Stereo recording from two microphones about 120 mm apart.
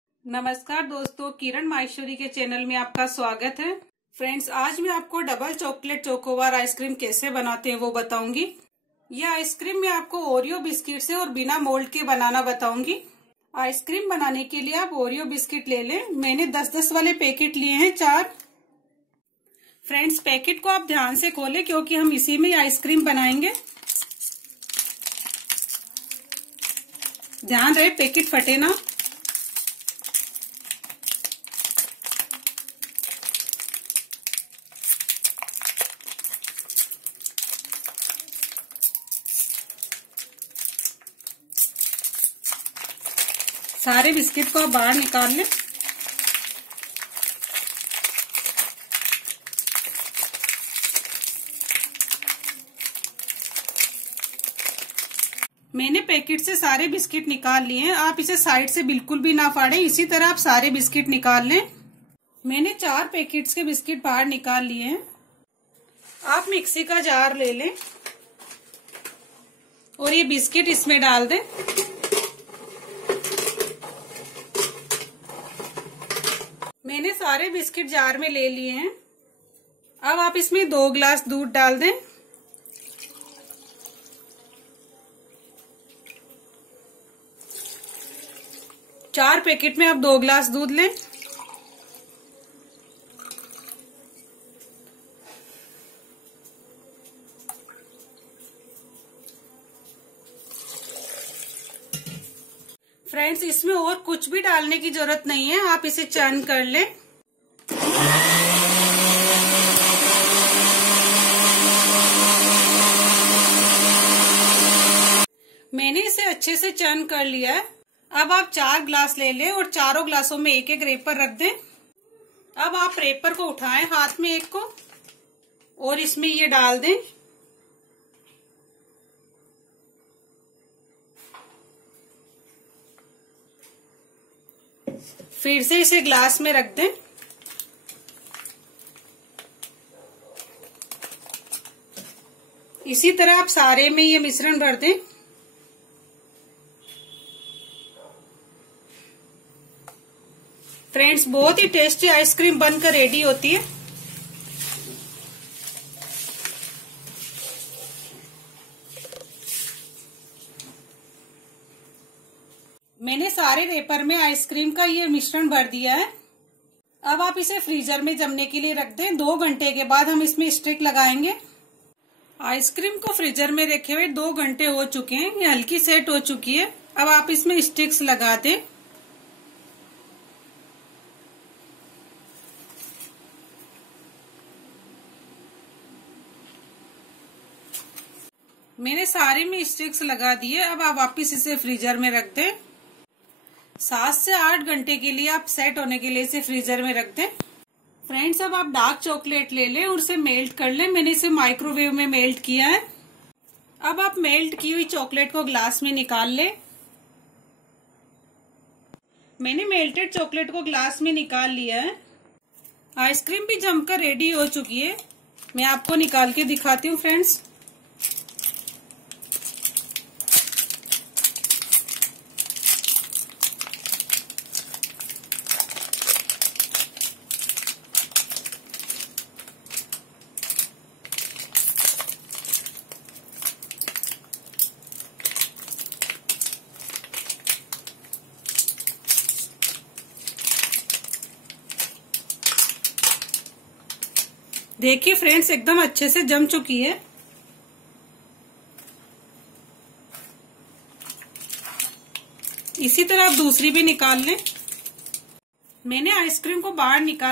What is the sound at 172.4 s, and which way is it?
A woman's voice, 50° left (ahead or behind).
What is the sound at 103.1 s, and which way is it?
A woman's voice, 35° left (ahead or behind).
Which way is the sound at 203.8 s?
45° left (ahead or behind).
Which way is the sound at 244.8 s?
55° left (ahead or behind).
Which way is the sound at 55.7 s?
45° left (ahead or behind).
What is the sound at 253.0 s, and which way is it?
Speech, 60° left (ahead or behind).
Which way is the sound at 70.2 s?
60° left (ahead or behind).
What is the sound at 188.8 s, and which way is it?
A woman's voice, 55° left (ahead or behind).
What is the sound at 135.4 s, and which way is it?
A woman's voice, 65° left (ahead or behind).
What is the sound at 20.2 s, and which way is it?
Speech, 55° left (ahead or behind).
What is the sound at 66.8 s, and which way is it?
A woman's voice, 60° left (ahead or behind).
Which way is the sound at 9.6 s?
35° left (ahead or behind).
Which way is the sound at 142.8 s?
90° left.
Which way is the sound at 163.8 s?
45° left (ahead or behind).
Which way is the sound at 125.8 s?
80° left.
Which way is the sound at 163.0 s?
45° left (ahead or behind).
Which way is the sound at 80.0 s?
40° left (ahead or behind).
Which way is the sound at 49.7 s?
25° left (ahead or behind).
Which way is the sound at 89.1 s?
50° left (ahead or behind).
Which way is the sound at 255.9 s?
50° left (ahead or behind).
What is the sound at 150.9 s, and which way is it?
A woman's voice, 90° left.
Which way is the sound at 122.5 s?
60° left (ahead or behind).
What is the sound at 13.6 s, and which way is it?
A woman's voice, 40° left (ahead or behind).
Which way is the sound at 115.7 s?
50° left (ahead or behind).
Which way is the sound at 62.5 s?
45° left (ahead or behind).